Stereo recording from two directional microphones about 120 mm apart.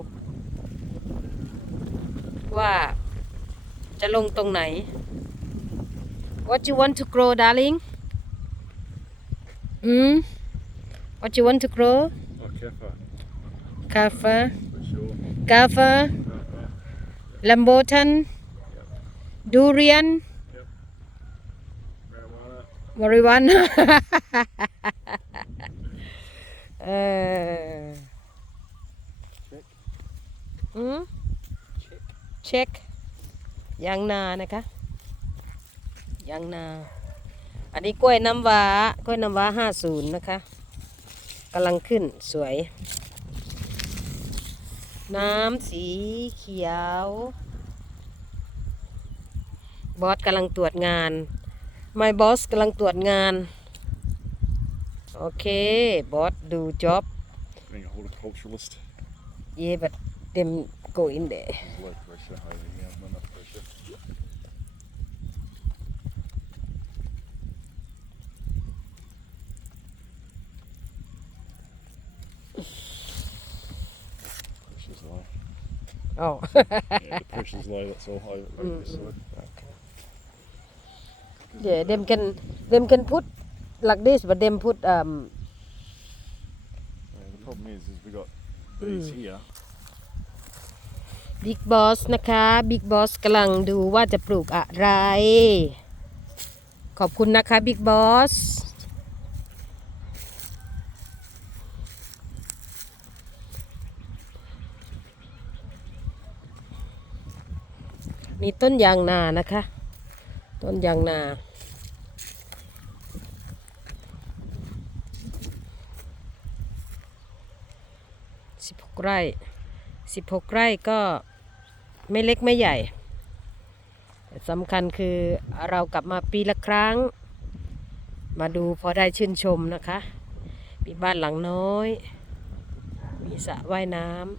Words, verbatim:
ว่าจะลงตรงไหน What you want to grow darling อืม What you want to grow Kaffa Kaffa Rambutan Durian Marijuana เอออืมเช็คยางนานะคะยางนาอันนี้กล้วยน้ำว้ากล้วยน้ำว้าห้าสิบนะคะกำลังขึ้นสวยน้ำสีเขียวบอสกำลังตรวจงาน My boss กำลังตรวจงานโอเคบอสดู job being a horticulturalist yeah but them go in there low pressure highly yeah not enough pressure pressure's low oh yeah the pressure's low that's all high mm-hmm. okay. yeah them can them can put like this but them put um yeah, the problem is is we got these mm. here Big Boss นะคะ Big Boss กำลังดูว่าจะปลูกอะไรขอบคุณนะคะ Big Boss นี่ต้นยางนานะคะต้นยางนาสิบหกไร่สิบหกไร่ก็ไม่เล็กไม่ใหญ่แต่สำคัญคือเรากลับมาปีละครั้งมาดูพอได้ชื่นชมนะคะมีบ้านหลังน้อยมีสระว่ายน้ำ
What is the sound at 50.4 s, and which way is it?
Speech, centre (ahead or behind).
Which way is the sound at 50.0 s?
15° right (ahead or behind).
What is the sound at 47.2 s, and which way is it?
Vehicle, 5° right (ahead or behind).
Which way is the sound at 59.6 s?
15° left (ahead or behind).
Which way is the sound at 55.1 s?
Centre (ahead or behind).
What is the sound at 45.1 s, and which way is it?
Speech, 5° right (ahead or behind).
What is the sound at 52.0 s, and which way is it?
Speech, centre (ahead or behind).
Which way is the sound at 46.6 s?
25° right (ahead or behind).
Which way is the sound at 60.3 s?
25° left (ahead or behind).